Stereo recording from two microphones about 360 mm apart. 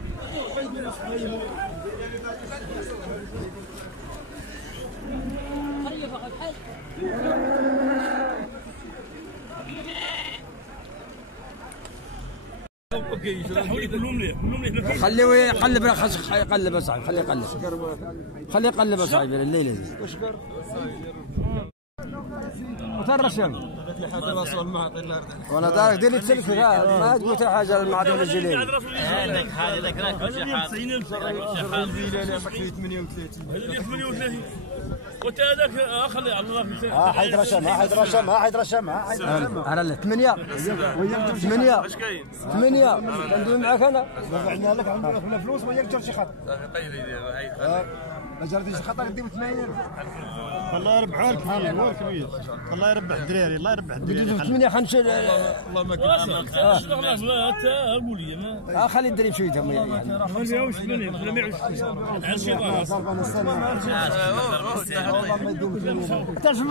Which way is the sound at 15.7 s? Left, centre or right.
Centre.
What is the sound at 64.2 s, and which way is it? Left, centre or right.
Speech, left.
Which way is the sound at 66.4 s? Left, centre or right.
Centre.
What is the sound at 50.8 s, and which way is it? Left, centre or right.
A man's voice, right.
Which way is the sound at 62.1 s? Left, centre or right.
Centre.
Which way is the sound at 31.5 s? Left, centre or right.
Centre.